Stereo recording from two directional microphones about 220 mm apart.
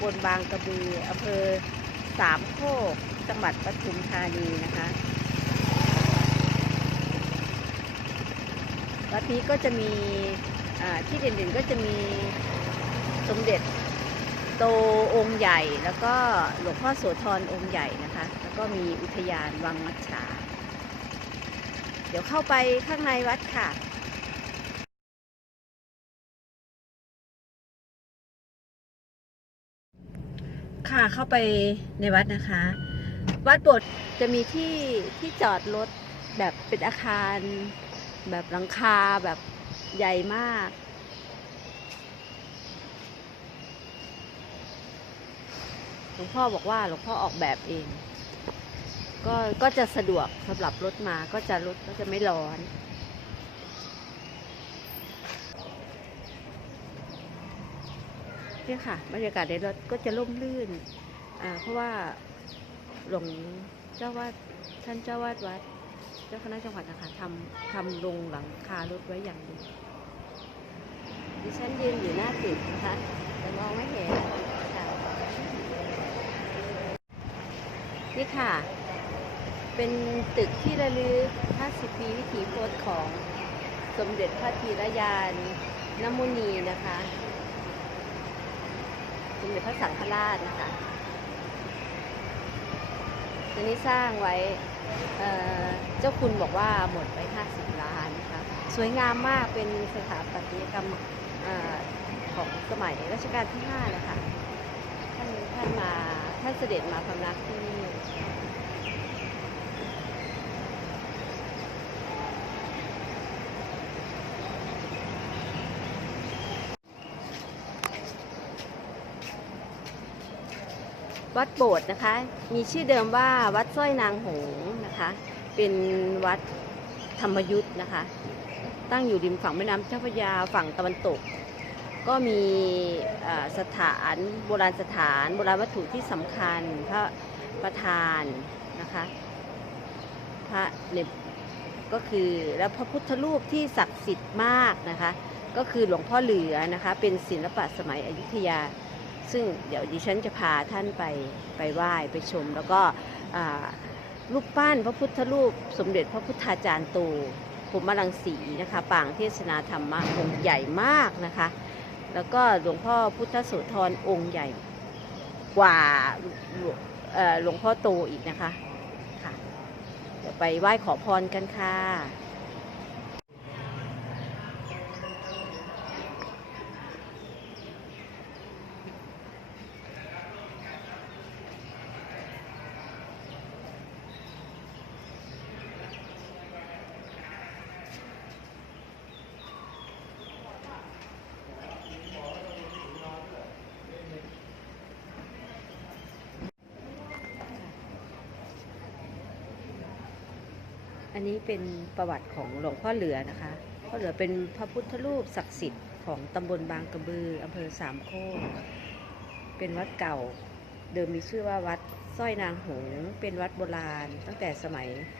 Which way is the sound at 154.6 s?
10° left (ahead or behind).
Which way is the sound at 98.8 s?
10° left (ahead or behind).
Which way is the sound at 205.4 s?
Centre (ahead or behind).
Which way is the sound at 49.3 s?
15° left (ahead or behind).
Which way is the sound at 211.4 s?
10° left (ahead or behind).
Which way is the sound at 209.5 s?
10° left (ahead or behind).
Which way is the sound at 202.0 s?
5° left (ahead or behind).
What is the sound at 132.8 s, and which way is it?
Speech, 15° left (ahead or behind).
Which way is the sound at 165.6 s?
10° left (ahead or behind).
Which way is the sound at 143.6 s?
15° left (ahead or behind).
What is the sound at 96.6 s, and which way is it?
A woman's voice, 10° left (ahead or behind).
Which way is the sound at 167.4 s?
10° left (ahead or behind).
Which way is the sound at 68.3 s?
10° left (ahead or behind).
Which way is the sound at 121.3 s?
10° left (ahead or behind).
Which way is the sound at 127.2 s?
15° left (ahead or behind).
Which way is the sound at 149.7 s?
10° left (ahead or behind).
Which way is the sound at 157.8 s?
15° left (ahead or behind).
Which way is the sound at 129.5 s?
15° left (ahead or behind).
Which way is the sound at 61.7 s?
5° left (ahead or behind).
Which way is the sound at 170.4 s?
10° left (ahead or behind).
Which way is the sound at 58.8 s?
5° left (ahead or behind).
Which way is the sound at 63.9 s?
10° left (ahead or behind).